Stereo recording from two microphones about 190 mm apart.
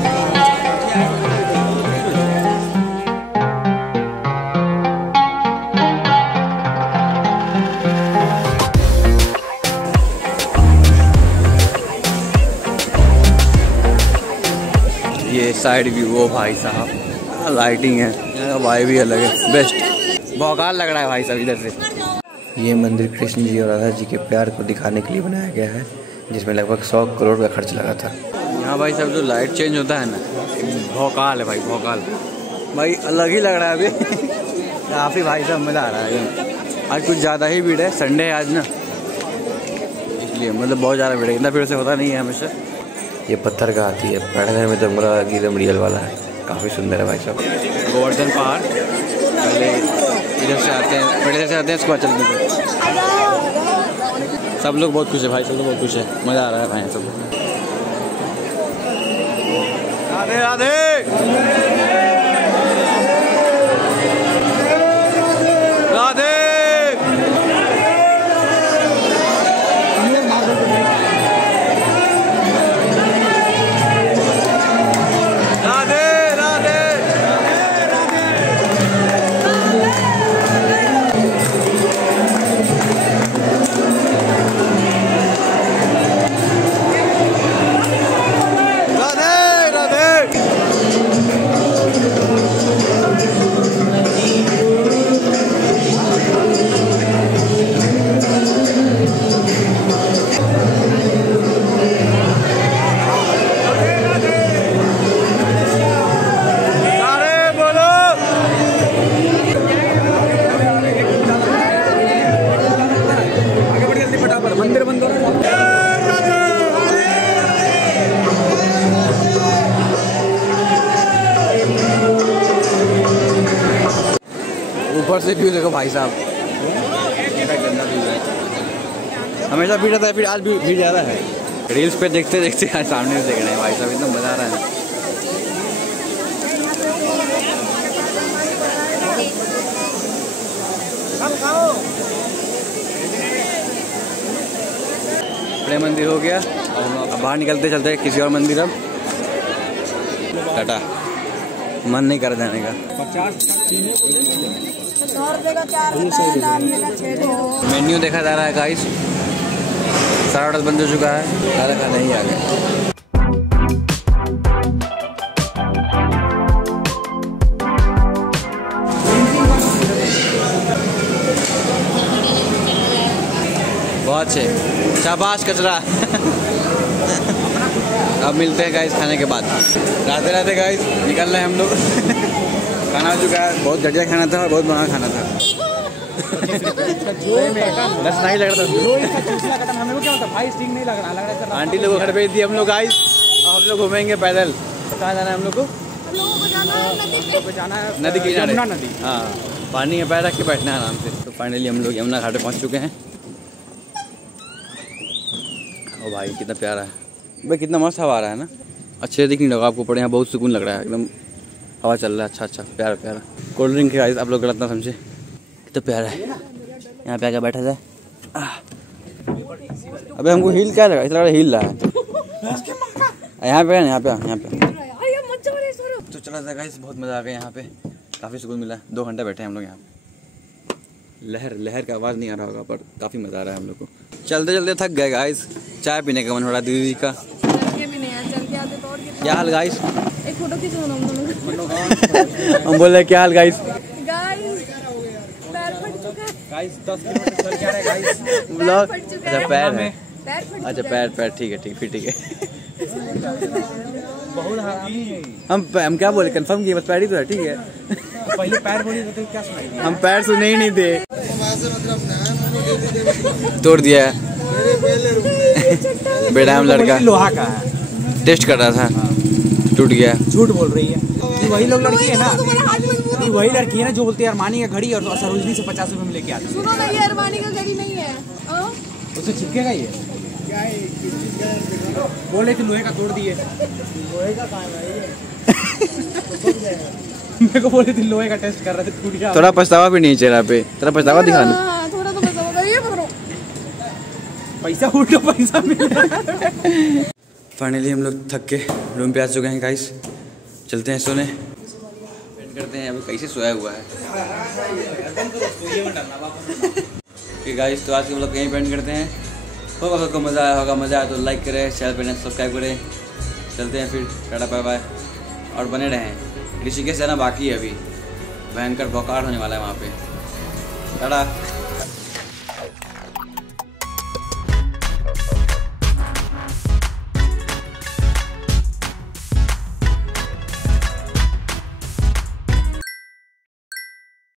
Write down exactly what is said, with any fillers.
ये side view वो भाई साहब लाइटिंग है, वाई भी अलग है, बेस्ट भौकाल लग रहा है भाई साहब इधर से। ये मंदिर कृष्ण जी और राधा जी के प्यार को दिखाने के लिए बनाया गया है, जिसमें लगभग सौ करोड़ का खर्च लगा था। यहाँ भाई साहब जो लाइट चेंज होता है ना, भौकाल है भाई, भौकाल भाई अलग ही लग रहा है अभी काफ़ी भाई साहब मज़ा आ रहा है। आज कुछ ज़्यादा ही भीड़ है, संडे है आज ना, इसलिए मतलब बहुत ज़्यादा भीड़ है, इतना भीड़ से होता नहीं है हमेशा। ये पत्थर का हाथी है, पढ़ने में तो मुझे एकदम रियल वाला है, काफ़ी सुंदर है भाई साहब। गोवर्धन पहाड़ पहले इधर से आते हैं, पहले इधर से आते हैं, इसको चलते हैं। सब लोग बहुत खुश है भाई, सब लोग बहुत खुश है, मज़ा आ रहा है भाई सब। राधे राधे। मंदिर बंद हो रहा है। ऊपर से व्यू देखो भाई साहब, हमेशा भीड़ रहता है, फिर आज भी भीड़ ज़्यादा है। रील्स पे देखते देखते आज सामने से देख रहे हैं भाई साहब, इतना मज़ा आ रहा है। प्रेम मंदिर हो गया, अब बाहर निकलते चलते किसी और मंदिर। अब टाटा, मन नहीं कर जाने का। मेन्यू देखा जा रहा है गाइस, सारा बंद हो चुका है, खाना खाना ही आ गया। बहुत अच्छे, शाबाश कचरा। अब मिलते हैं गाइस खाने के बाद। राधे राधे गाइस, निकल रहे हैं हम लोग। खाना हो चुका है, बहुत घटिया खाना था और बहुत महंगा खाना था। बस नहीं लग रहा था, हमें को क्या होता भाई, स्टिंग नहीं लग रहा, लग रहा था आंटी लोग को घर भेज दिए हम लोग गाइस। हम लोग घूमेंगे पैदल। कहाँ जाना है हम लोग को? जाना है नदी के किनारे, नदी। हाँ, पानी में पैर रख के बैठना है आराम से। तो फाइनली हम लोग यमुना घाट पे पहुँच चुके हैं। ओ भाई कितना प्यारा है भाई, कितना मस्त हवा आ रहा है ना। अच्छे दिख नहीं लगा आपको पड़े, यहाँ बहुत सुकून लग रहा है, एकदम हवा चल रहा है। अच्छा अच्छा प्यारा प्यारा। कोल्ड ड्रिंक है गाइस, आप लोग गलत ना समझे, कितना प्यारा है। यहाँ पे आके बैठा जाए। अबे हमको हील क्या लगा, इसलिए हील रहा है। यहाँ पे यहाँ पे यहाँ पे तो चला था गाइस, बहुत मज़ा आ गया यहाँ पे, काफ़ी सुकून मिला। दो घंटे बैठे हैं हम लोग यहाँ पे। लहर लहर का आवाज़ नहीं आ रहा होगा पर काफ़ी मज़ा आ रहा है हम लोग को। चलते चलते थक गए गाइस, चाय पीने का मन हो रहा है दीदी का। क्या हाल गाइस? एक फोटो खींचो हम दोनों। हम बोले क्या हाल गाइस? गाइस दस किलोमीटर चल के आ रहे गाइस। ब्लॉग अच्छा पैर में, अच्छा पैर पैर ठीक है ठीक फिर ठीक है। बहुत हम हम क्या बोले, कंफर्म किए, बस पैर ही तो है ठीक है। पहले पैर बोली तो क्या सुनाई? हम पैर सुने ही नहीं थे, तोड़ दिया है। बेटा हम लड़का लोहा का है, टेस्ट कर रहा था, टूट गया। झूठ बोल रही है, वही लोग लड़की है ना, वही लड़की है ना जो बोलती है अरमानी का घड़ी और सरोजनी से पचास रुपए में लेके आती है। सुनो ना, ये अरमानी का घड़ी नहीं है, उससे चिपकेगा ये। बोले थे लोहे का तोड़ दिए, लोहे का कहाँ है मेरे को बोले थे लोहे का टेस्ट कर रहे थे, टूट गया। थोड़ा पछतावा भी नहीं चेहरा पे, थोड़ा पछतावा दिखाना। थोड़ा तो पछतावा, ये पकड़ो पैसा उठो, पैसा मिल रहा है। फाइनली हम लोग थक के रूम पे आ चुके हैं गाइस, चलते हैं सोने। वेट करते हैं अभी कैसे सोया हुआ है। गाइस तो आज के हम लोग कहीं पेंट करते हैं। होगा आपको मज़ा आया होगा, मज़ा आया तो लाइक करें, चैनल पर सब्सक्राइब करें। चलते हैं फिर, टाटा बाय बाय। और बने रहें, ऋषिकेश जाना बाकी है अभी, भयंकर भौकाल होने वाला है वहाँ पे। टाटा।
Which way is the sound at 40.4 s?
15° left (ahead or behind).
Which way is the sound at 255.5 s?
5° right (ahead or behind).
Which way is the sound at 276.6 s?
15° left (ahead or behind).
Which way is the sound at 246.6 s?
5° right (ahead or behind).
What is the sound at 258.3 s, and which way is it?
Speech, 10° left (ahead or behind).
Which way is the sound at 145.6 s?
10° left (ahead or behind).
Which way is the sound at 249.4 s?
5° right (ahead or behind).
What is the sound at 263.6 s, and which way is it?
A man's voice, centre (ahead or behind).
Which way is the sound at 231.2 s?
60° right (ahead or behind).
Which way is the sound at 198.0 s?
Centre (ahead or behind).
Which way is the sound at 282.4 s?
70° right (ahead or behind).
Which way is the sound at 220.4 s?
20° right (ahead or behind).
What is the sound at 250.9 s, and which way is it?
Speech, 5° right (ahead or behind).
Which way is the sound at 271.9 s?
20° left (ahead or behind).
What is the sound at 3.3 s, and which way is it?
Music, centre (ahead or behind).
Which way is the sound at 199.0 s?
10° right (ahead or behind).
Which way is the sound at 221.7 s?
40° left (ahead or behind).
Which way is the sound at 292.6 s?
20° left (ahead or behind).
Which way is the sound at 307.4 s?
Centre (ahead or behind).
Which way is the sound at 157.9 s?
Centre (ahead or behind).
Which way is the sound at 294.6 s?
10° right (ahead or behind).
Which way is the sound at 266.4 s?
Centre (ahead or behind).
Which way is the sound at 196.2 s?
20° left (ahead or behind).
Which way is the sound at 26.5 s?
25° right (ahead or behind).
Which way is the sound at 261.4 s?
60° left (ahead or behind).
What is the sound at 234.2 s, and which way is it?
Speech, 5° right (ahead or behind).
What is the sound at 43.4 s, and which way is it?
A man's voice, 20° right (ahead or behind).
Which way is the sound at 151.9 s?
15° left (ahead or behind).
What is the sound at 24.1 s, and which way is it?
A man's voice, 20° right (ahead or behind).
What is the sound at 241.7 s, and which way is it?
A man's voice, 5° right (ahead or behind).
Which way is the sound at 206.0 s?
Centre (ahead or behind).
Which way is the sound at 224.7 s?
35° left (ahead or behind).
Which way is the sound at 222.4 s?
25° left (ahead or behind).